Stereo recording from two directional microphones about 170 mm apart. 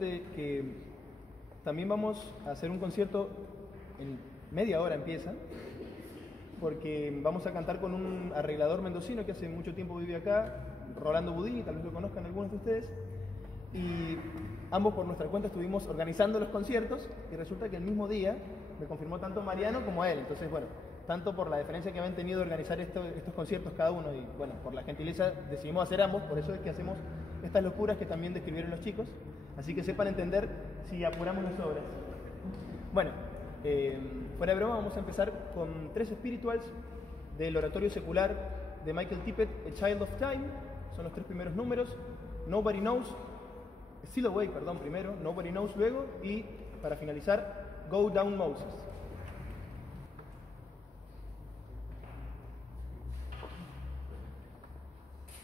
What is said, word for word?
Que también vamos a hacer un concierto en media hora empieza, porque vamos a cantar con un arreglador mendocino que hace mucho tiempo vive acá, Rolando Budini, tal vez lo conozcan algunos de ustedes, y ambos por nuestra cuenta estuvimos organizando los conciertos y resulta que el mismo día me confirmó tanto Mariano como a él. Entonces, bueno, tanto por la deferencia que habían tenido de organizar esto, estos conciertos cada uno y bueno, por la gentileza decidimos hacer ambos, por eso es que hacemos estas locuras que también describieron los chicos, así que sepan entender si apuramos las obras. Bueno, eh, fuera de broma, vamos a empezar con tres spirituals del oratorio secular de Michael Tippett, A Child of Time, son los tres primeros números, Nobody Knows, Still Away, perdón, primero, Nobody Knows luego, y para finalizar, Go Down Moses.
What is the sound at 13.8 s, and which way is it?
A man's voice, 20° left (ahead or behind).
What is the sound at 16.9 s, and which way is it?
A man's voice, 25° left (ahead or behind).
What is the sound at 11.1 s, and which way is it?
A man's voice, 20° left (ahead or behind).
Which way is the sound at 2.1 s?
20° left (ahead or behind).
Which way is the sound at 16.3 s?
10° left (ahead or behind).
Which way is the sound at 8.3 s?
20° left (ahead or behind).